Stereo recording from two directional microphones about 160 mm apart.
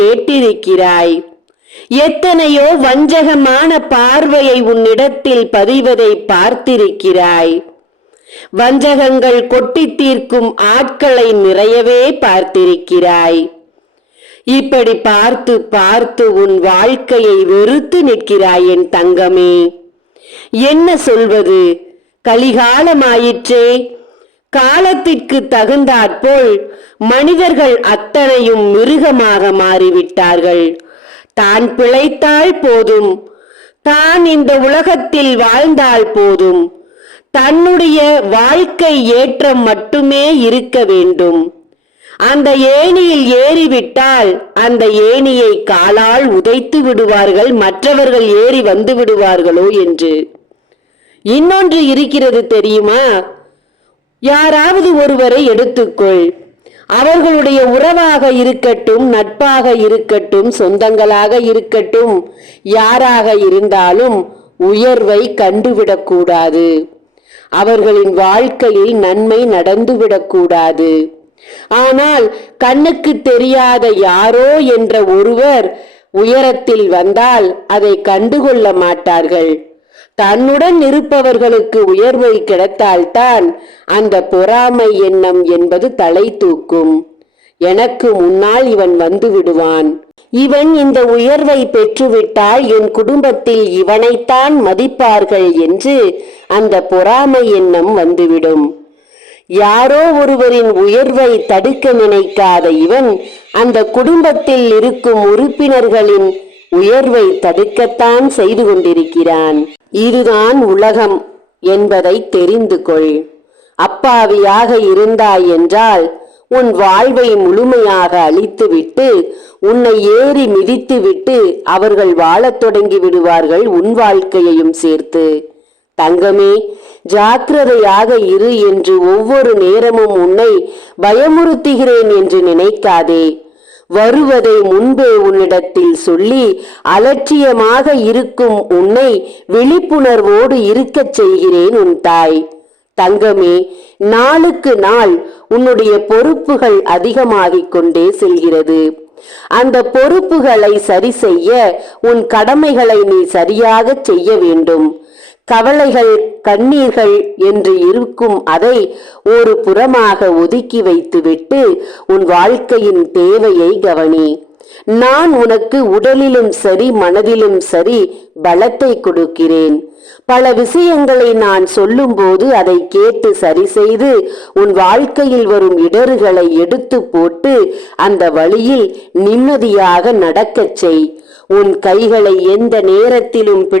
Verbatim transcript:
கேட்டிருக்கிறாய். எத்தனையோ வஞ்சகமான பார்வையை உன்னிடத்தில் பதிவதை பார்த்திருக்கிறாய். வஞ்சகங்கள் கொட்டி தீர்க்கும் ஆட்களை நிறையவே பார்த்திருக்கிறாய். இப்படி பார்த்து பார்த்து உன் வாழ்க்கையை வெறுத்து நிற்கிறாய் என் தங்கமே. என்ன சொல்வது? கலிகாலமாயிற்றே. காலத்திற்கு தகுந்தாற்போல் மனிதர்கள் அத்தனையும் மிருகமாக மாறிவிட்டார்கள். தான் பிழைத்தால் போதும், தான் இந்த உலகத்தில் வாழ்ந்தால் போதும், தன்னுடைய வாழ்க்கை ஏற்றம் மட்டுமே இருக்க வேண்டும். அந்த ஏணியில் ஏறிவிட்டால் அந்த ஏணியை காலால் உதைத்து விடுவார்கள், மற்றவர்கள் ஏறி வந்து விடுவார்களோ என்று. இன்னொன்று இருக்கிறது தெரியுமா? யாராவது ஒருவரை எடுத்துக்கொள். அவர்களுடைய உறவாக இருக்கட்டும், நட்பாக இருக்கட்டும், சொந்தங்களாக இருக்கட்டும், யாராக இருந்தாலும் உயர்வை கண்டுவிடக்கூடாது. அவர்களின் வாழ்க்கையில் நன்மை நடந்துவிடக்கூடாது. ஆனால் கண்ணுக்கு தெரியாத யாரோ என்ற ஒருவர் உயரத்தில் வந்தால் அதை கண்டுகொள்ள மாட்டார்கள். தன்னுடன் இருப்பவர்களுக்கு உயர்வை கிடைத்தால்தான் அந்த பொறாமை எண்ணம் என்பது தலை தூக்கும். எனக்கு முன்னால் இவன் வந்து விடுவான், இவன் இந்த உயர்வை பெற்றுவிட்டால் என் குடும்பத்தில் இவனைத்தான் மதிப்பார்கள் என்று அந்த பொறாமை எண்ணம் வந்துவிடும். யாரோ ஒருவரின் உயர்வை தடுக்க நினைக்காத இவன் அந்த குடும்பத்தில் இருக்கும் உறுப்பினர்களின் உயர்வை தடுக்கத்தான் செய்து கொண்டிருக்கிறான். இதுதான் உலகம் என்பதை தெரிந்து கொள். அப்பாவியாக இருந்தாய் என்றால் உன் வாழ்வை முழுமையாக அழித்துவிட்டு உன்னை ஏறி மிதித்துவிட்டு அவர்கள் வாழத் தொடங்கி விடுவார்கள், உன் வாழ்க்கையையும் சேர்த்து. தங்கமே, ஜாக்கிரதையாக இரு என்று ஒவ்வொரு நேரமும் உன்னை பயமுறுத்துகிறேன் என்று நினைக்காதே. வருவதை முன்பே உன்னிடத்தில் சொல்லி அலட்சியமாக இருக்கும் உன்னை விழிப்புணர்வோடு இருக்கச் செய்கிறேன் உன் தாய். தங்கமே, நாளுக்கு நாள் உன்னுடைய பொறுப்புகள் அதிகமாகிக் கொண்டே செல்கிறது. அந்த பொறுப்புகளை சரி செய்ய உன் கடமைகளை நீ சரியாக செய்ய வேண்டும். கவலைகள், கண்ணீர்கள் என்று இருக்கும் அதை ஒரு புறமாக ஒதுக்கி வைத்துவிட்டு உன் வாழ்க்கையின் தேவையை கவனி. நான் உனக்கு உடலிலும் சரி மனதிலும் சரி பலத்தை கொடுக்கிறேன். பல விஷயங்களை நான் சொல்லும் போது அதை கேட்டு சரி செய்து உன் வாழ்க்கையில் வரும் இடர்களை எடுத்து போட்டு அந்த வழியில் நிம்மதியாக நடக்கச் செய். உன் கைகளை எந்த நேரத்திலும்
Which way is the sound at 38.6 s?
40° left (ahead or behind).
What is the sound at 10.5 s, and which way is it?
Speech, 60° left (ahead or behind).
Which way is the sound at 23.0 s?
50° left (ahead or behind).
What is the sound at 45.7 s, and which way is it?
A man's voice, 65° left (ahead or behind).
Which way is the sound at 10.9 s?
40° left (ahead or behind).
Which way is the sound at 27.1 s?
45° left (ahead or behind).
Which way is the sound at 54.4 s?
50° left (ahead or behind).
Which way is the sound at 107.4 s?
35° left (ahead or behind).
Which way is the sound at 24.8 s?
45° left (ahead or behind).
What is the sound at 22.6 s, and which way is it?
Speech, 60° left (ahead or behind).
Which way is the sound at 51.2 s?
40° left (ahead or behind).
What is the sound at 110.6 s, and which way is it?
A man's voice, 15° left (ahead or behind).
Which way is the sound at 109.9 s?
25° left (ahead or behind).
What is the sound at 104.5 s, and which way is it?
Speech, 35° left (ahead or behind).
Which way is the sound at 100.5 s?
30° left (ahead or behind).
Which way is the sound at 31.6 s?
40° left (ahead or behind).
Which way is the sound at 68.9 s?
25° left (ahead or behind).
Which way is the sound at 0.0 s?
40° left (ahead or behind).